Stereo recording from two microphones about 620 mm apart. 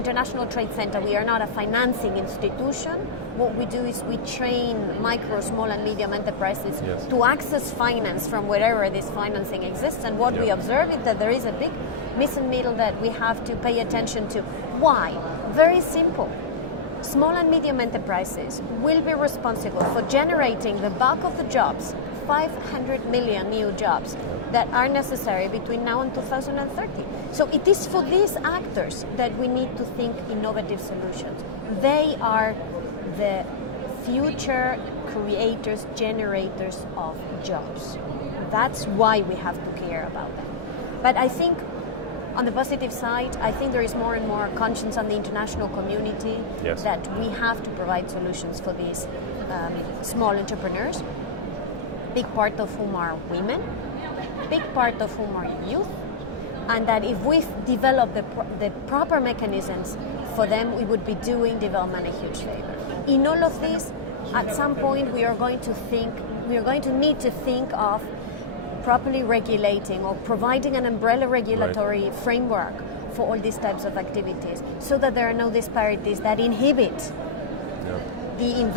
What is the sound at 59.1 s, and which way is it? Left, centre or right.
A woman's voice, left.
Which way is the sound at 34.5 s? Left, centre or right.
Left.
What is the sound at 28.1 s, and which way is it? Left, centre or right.
A woman's voice, left.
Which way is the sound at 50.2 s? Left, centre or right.
Left.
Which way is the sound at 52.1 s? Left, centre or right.
Left.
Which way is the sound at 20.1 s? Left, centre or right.
Left.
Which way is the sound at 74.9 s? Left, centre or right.
Left.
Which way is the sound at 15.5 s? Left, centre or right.
Left.